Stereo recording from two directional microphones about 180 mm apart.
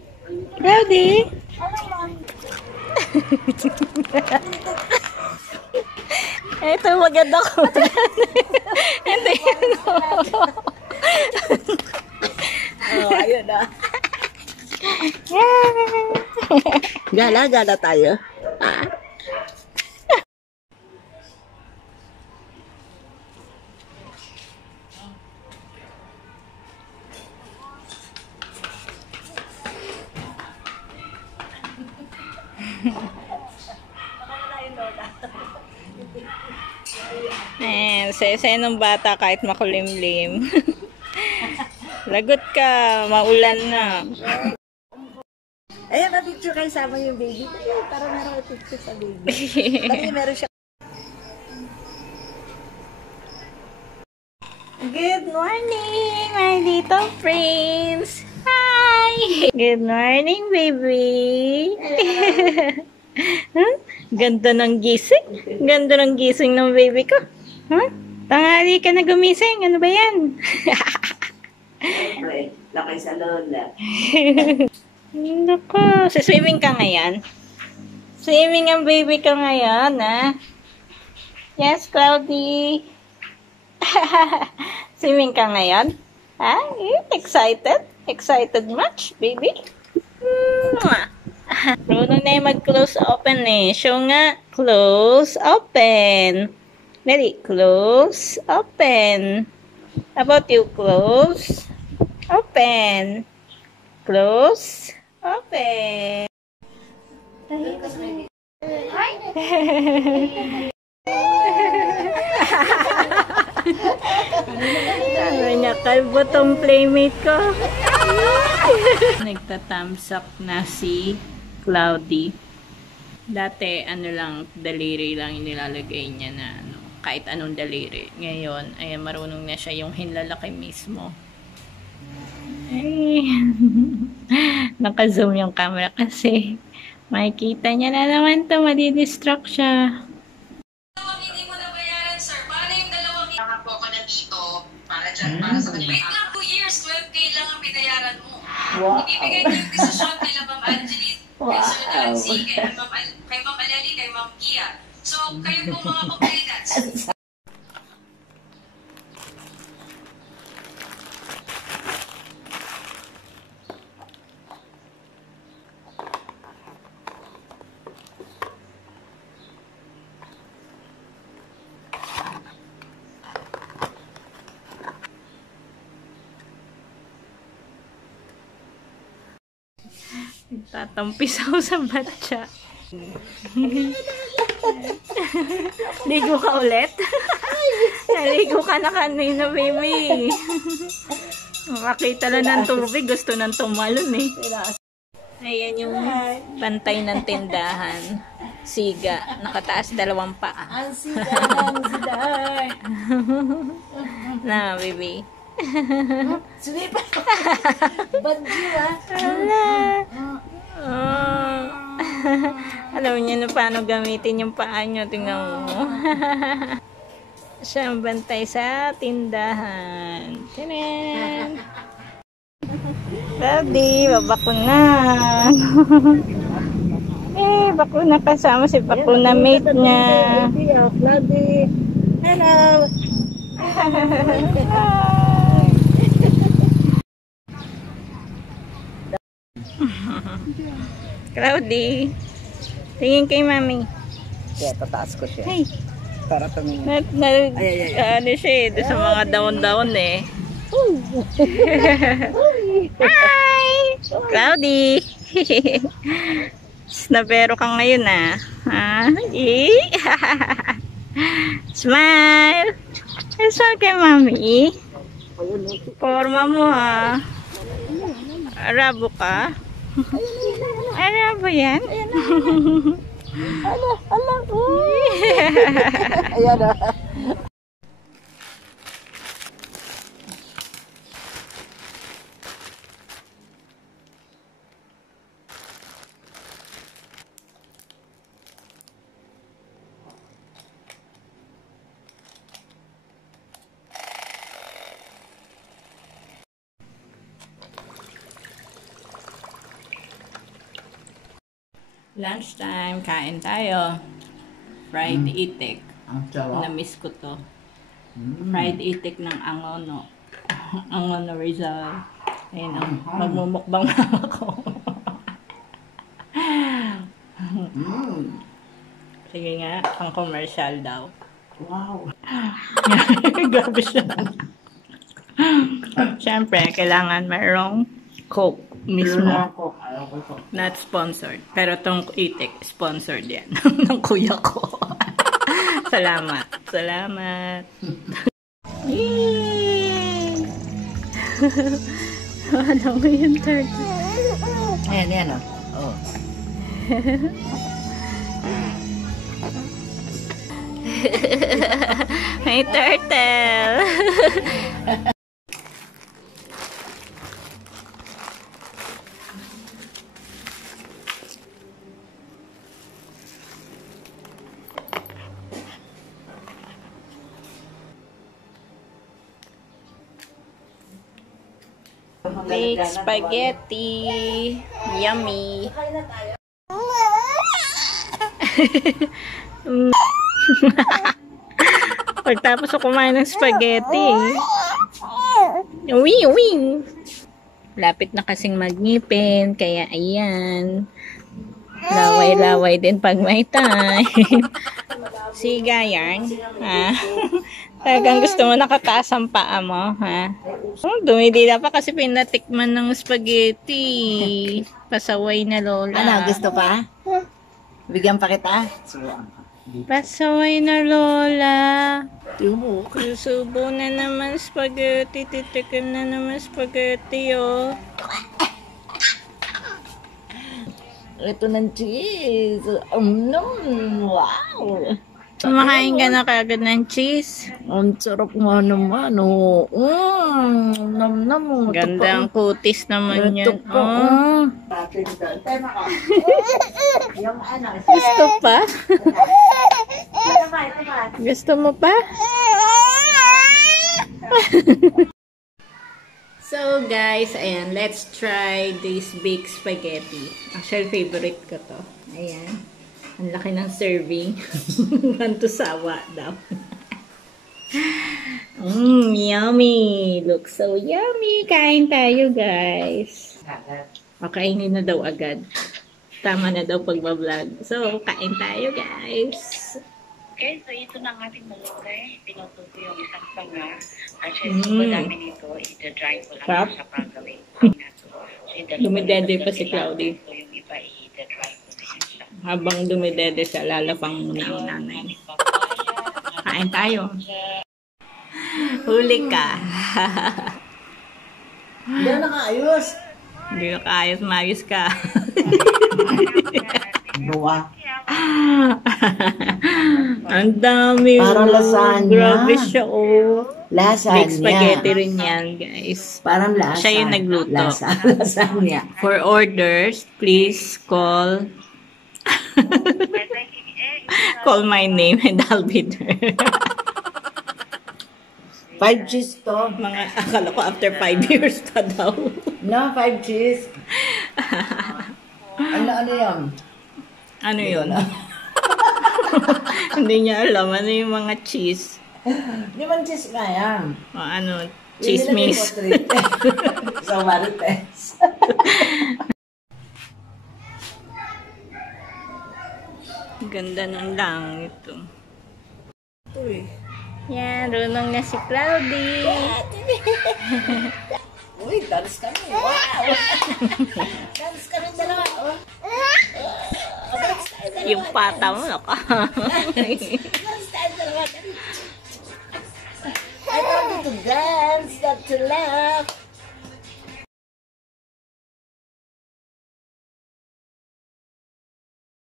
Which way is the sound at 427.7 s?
40° left (ahead or behind).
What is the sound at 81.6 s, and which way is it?
Speech, 5° right (ahead or behind).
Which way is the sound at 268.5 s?
Centre (ahead or behind).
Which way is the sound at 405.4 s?
5° right (ahead or behind).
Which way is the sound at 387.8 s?
15° left (ahead or behind).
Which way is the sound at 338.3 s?
5° right (ahead or behind).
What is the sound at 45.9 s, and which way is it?
Music, 50° left (ahead or behind).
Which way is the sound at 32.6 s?
10° left (ahead or behind).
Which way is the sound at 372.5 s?
Centre (ahead or behind).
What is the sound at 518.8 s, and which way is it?
Speech, centre (ahead or behind).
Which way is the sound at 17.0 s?
60° left (ahead or behind).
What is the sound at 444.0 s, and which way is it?
Speech, 15° right (ahead or behind).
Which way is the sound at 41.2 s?
10° left (ahead or behind).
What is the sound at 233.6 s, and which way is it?
Speech, 10° right (ahead or behind).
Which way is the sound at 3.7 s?
30° right (ahead or behind).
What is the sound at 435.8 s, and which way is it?
Speech, 15° right (ahead or behind).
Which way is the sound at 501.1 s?
5° left (ahead or behind).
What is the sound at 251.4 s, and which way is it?
A child's voice, centre (ahead or behind).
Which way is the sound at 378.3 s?
Centre (ahead or behind).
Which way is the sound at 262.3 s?
5° right (ahead or behind).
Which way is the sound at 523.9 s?
5° left (ahead or behind).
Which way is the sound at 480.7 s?
10° left (ahead or behind).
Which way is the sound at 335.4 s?
15° right (ahead or behind).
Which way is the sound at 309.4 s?
40° left (ahead or behind).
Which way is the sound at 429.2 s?
40° left (ahead or behind).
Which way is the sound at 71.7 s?
5° right (ahead or behind).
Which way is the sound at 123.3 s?
Centre (ahead or behind).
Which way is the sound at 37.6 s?
5° left (ahead or behind).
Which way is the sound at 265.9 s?
Centre (ahead or behind).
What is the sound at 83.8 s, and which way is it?
A woman's voice, 5° right (ahead or behind).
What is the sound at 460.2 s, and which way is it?
Speech, 25° right (ahead or behind).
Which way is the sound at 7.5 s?
10° right (ahead or behind).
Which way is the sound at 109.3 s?
40° right (ahead or behind).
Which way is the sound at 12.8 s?
65° left (ahead or behind).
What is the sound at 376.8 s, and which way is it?
Babbling, 25° right (ahead or behind).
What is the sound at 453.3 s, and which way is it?
Speech, 10° right (ahead or behind).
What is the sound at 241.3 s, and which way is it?
Speech, centre (ahead or behind).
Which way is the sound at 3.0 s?
5° left (ahead or behind).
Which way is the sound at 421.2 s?
35° left (ahead or behind).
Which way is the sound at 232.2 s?
45° right (ahead or behind).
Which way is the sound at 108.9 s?
25° right (ahead or behind).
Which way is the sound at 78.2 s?
Centre (ahead or behind).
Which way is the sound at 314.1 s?
40° left (ahead or behind).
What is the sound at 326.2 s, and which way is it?
Speech, 15° left (ahead or behind).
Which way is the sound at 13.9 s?
5° left (ahead or behind).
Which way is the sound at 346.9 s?
10° left (ahead or behind).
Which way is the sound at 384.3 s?
20° right (ahead or behind).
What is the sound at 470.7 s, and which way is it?
A woman's voice, 10° left (ahead or behind).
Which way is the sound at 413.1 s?
Centre (ahead or behind).